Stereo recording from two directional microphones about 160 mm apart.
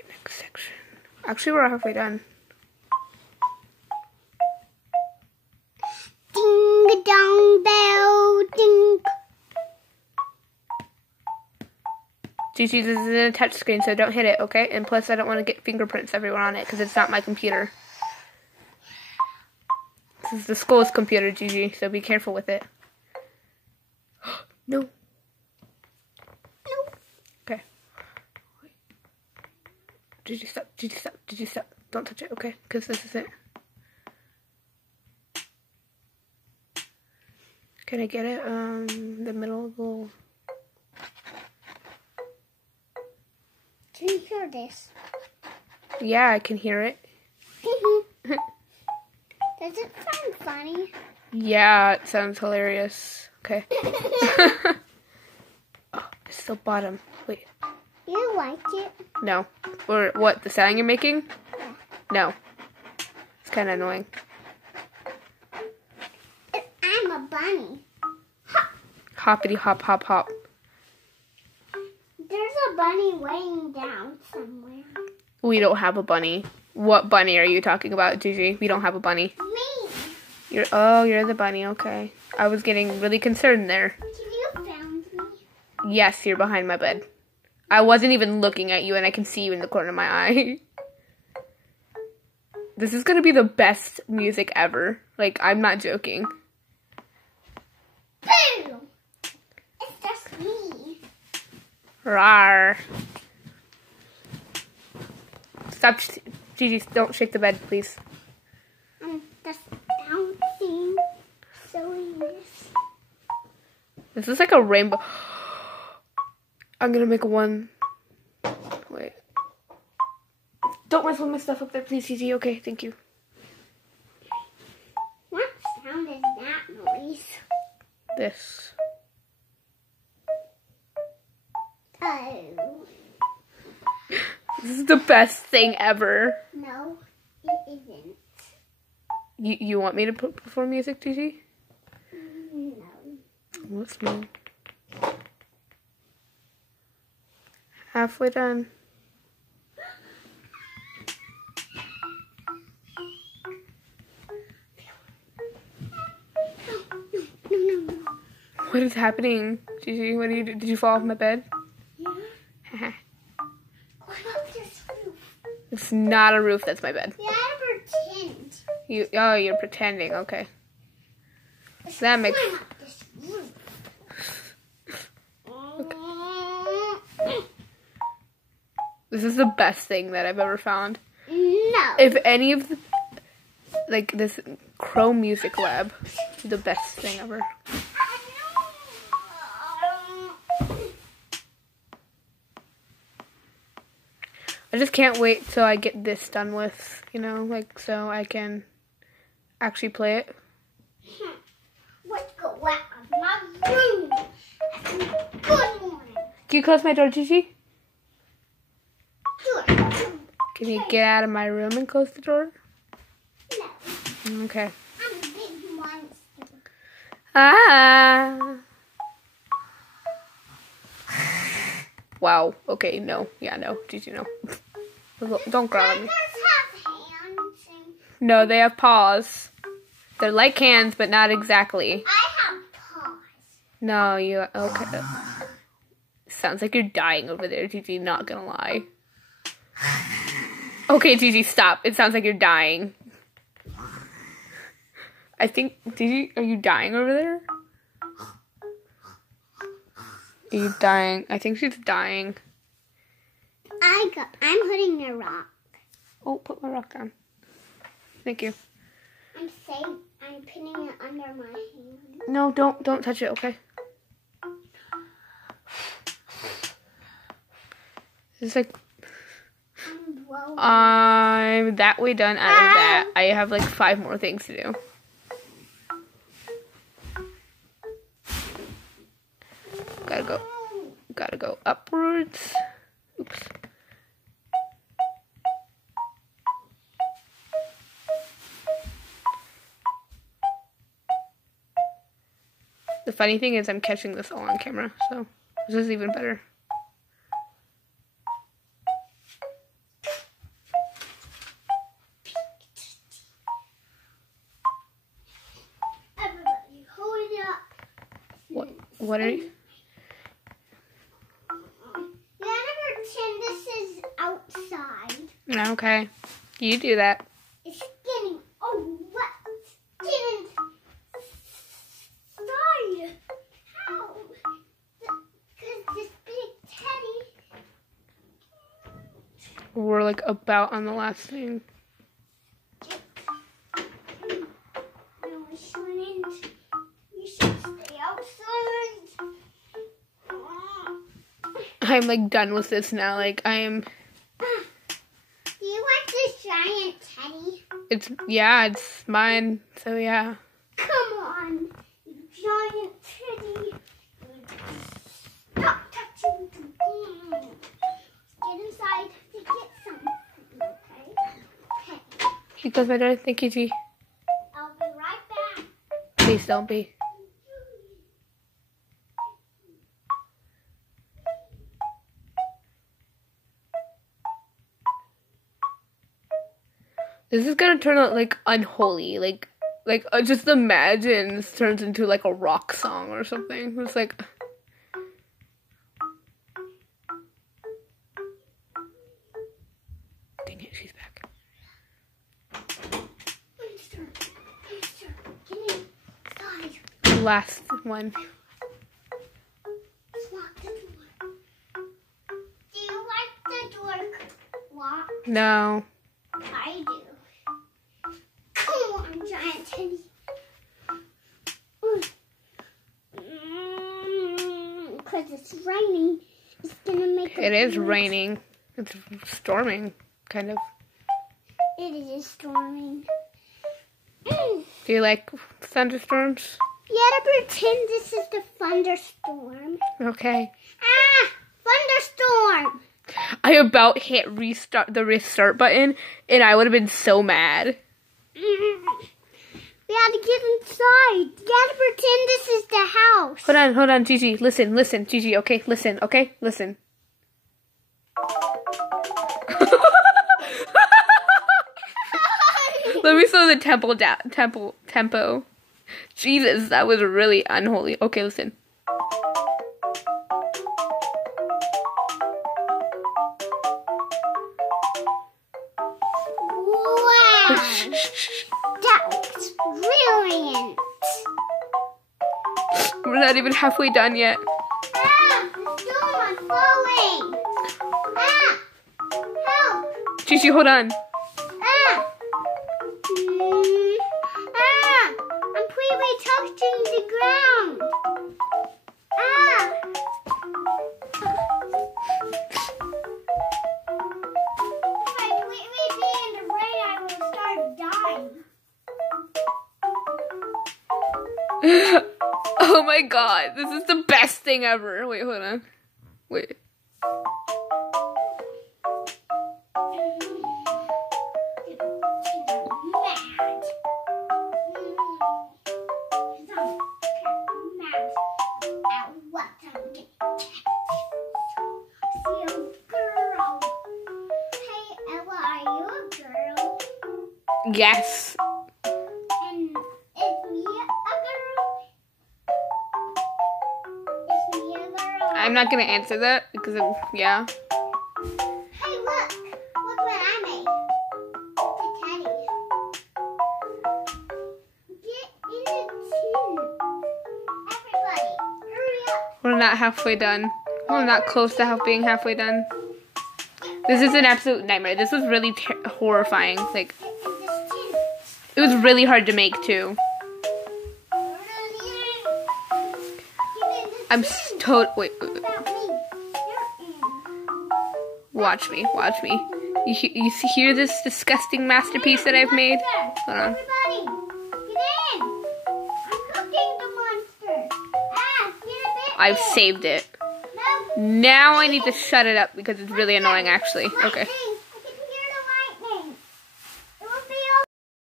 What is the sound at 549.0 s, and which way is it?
A child's voice, centre (ahead or behind).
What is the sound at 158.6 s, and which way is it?
Speech, 10° right (ahead or behind).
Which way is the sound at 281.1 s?
5° right (ahead or behind).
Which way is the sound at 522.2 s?
Centre (ahead or behind).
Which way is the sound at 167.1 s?
20° right (ahead or behind).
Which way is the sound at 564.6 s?
5° right (ahead or behind).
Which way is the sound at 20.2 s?
10° right (ahead or behind).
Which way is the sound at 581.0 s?
5° right (ahead or behind).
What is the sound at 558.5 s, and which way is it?
Speech, 5° right (ahead or behind).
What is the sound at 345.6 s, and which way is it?
Hands, 20° right (ahead or behind).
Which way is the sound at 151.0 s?
Centre (ahead or behind).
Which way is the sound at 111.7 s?
15° left (ahead or behind).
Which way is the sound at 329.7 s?
5° right (ahead or behind).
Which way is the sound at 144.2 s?
15° left (ahead or behind).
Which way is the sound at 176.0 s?
30° right (ahead or behind).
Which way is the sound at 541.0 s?
Centre (ahead or behind).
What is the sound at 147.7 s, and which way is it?
Speech, 15° right (ahead or behind).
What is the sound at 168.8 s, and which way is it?
Speech, 10° right (ahead or behind).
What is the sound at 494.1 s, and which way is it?
Marimba, centre (ahead or behind).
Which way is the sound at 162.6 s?
5° right (ahead or behind).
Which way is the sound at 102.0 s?
10° right (ahead or behind).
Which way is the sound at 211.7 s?
10° right (ahead or behind).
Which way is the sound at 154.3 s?
5° left (ahead or behind).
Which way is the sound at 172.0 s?
10° right (ahead or behind).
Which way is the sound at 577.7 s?
5° right (ahead or behind).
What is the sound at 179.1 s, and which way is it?
A woman's voice, 10° right (ahead or behind).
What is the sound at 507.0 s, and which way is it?
Marimba, centre (ahead or behind).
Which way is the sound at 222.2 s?
10° right (ahead or behind).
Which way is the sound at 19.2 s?
Centre (ahead or behind).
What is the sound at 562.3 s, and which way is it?
Music, 5° right (ahead or behind).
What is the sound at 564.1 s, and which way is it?
Speech, 5° right (ahead or behind).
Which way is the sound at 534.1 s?
Centre (ahead or behind).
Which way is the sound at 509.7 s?
Centre (ahead or behind).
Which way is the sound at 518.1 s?
Centre (ahead or behind).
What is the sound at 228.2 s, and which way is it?
Speech, 10° right (ahead or behind).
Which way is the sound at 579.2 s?
Centre (ahead or behind).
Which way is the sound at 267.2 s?
5° right (ahead or behind).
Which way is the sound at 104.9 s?
5° right (ahead or behind).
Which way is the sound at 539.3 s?
Centre (ahead or behind).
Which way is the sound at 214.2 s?
10° right (ahead or behind).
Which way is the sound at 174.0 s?
10° right (ahead or behind).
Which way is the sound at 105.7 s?
15° right (ahead or behind).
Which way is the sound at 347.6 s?
5° right (ahead or behind).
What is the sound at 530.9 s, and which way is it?
Music, centre (ahead or behind).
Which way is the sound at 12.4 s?
15° right (ahead or behind).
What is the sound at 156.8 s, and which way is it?
Music, 5° left (ahead or behind).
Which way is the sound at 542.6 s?
5° left (ahead or behind).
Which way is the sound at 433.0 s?
5° right (ahead or behind).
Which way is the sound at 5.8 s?
15° right (ahead or behind).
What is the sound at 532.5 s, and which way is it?
Marimba, 5° left (ahead or behind).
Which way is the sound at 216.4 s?
5° right (ahead or behind).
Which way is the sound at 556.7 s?
5° right (ahead or behind).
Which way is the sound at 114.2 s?
10° right (ahead or behind).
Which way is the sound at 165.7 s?
10° right (ahead or behind).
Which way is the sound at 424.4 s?
10° right (ahead or behind).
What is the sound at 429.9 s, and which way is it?
Speech, 5° right (ahead or behind).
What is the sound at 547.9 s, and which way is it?
Music, centre (ahead or behind).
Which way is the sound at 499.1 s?
5° right (ahead or behind).